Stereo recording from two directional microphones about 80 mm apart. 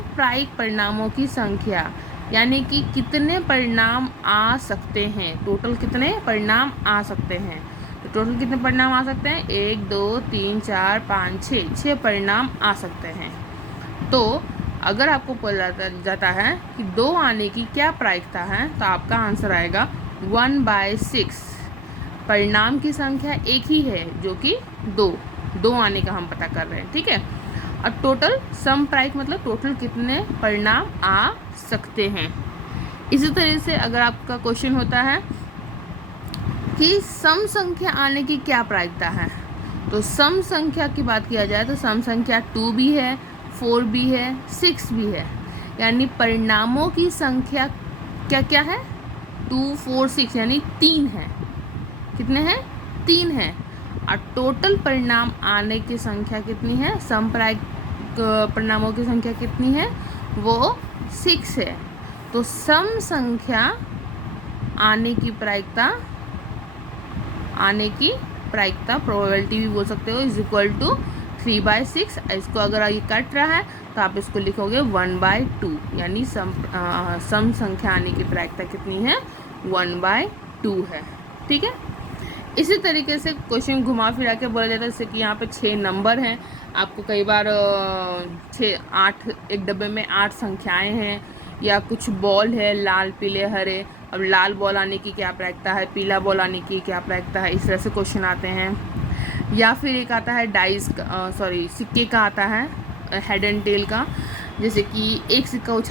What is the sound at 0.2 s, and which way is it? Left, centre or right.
Speech, right.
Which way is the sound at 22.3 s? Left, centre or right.
Right.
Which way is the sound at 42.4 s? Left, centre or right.
Right.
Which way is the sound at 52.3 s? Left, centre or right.
Right.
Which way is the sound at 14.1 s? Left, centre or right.
Right.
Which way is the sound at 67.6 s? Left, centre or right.
Right.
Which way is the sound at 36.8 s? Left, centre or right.
Right.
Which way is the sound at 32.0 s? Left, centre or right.
Right.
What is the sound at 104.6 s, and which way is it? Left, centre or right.
Speech, right.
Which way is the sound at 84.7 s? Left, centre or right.
Right.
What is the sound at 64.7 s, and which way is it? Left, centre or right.
Speech, right.